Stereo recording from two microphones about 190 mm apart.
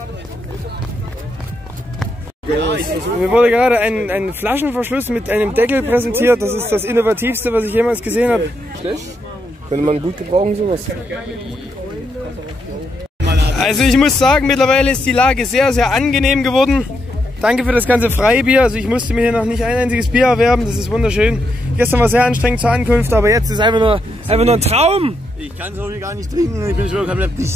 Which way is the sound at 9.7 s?
30° right (ahead or behind).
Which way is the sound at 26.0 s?
15° right (ahead or behind).